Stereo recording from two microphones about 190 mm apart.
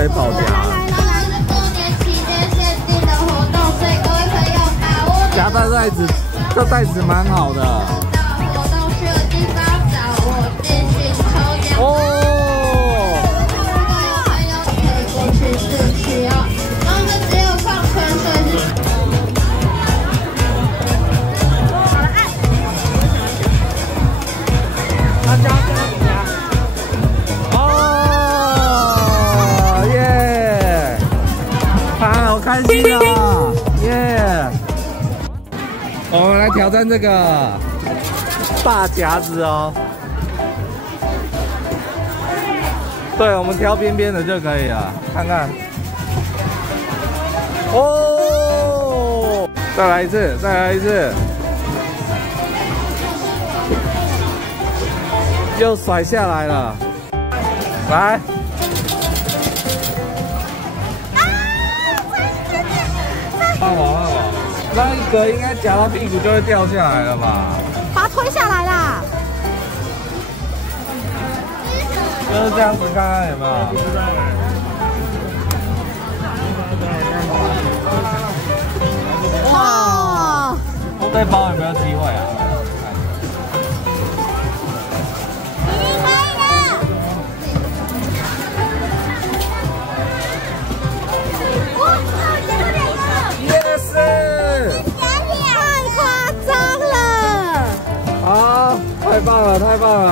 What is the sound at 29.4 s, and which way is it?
Music, 5° right (ahead or behind).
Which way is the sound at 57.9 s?
10° left (ahead or behind).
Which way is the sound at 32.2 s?
15° left (ahead or behind).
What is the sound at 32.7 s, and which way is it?
Music, centre (ahead or behind).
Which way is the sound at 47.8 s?
10° left (ahead or behind).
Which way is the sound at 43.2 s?
10° left (ahead or behind).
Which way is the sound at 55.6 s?
15° left (ahead or behind).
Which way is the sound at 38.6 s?
25° right (ahead or behind).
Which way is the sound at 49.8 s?
5° left (ahead or behind).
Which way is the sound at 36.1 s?
50° right (ahead or behind).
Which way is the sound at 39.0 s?
Centre (ahead or behind).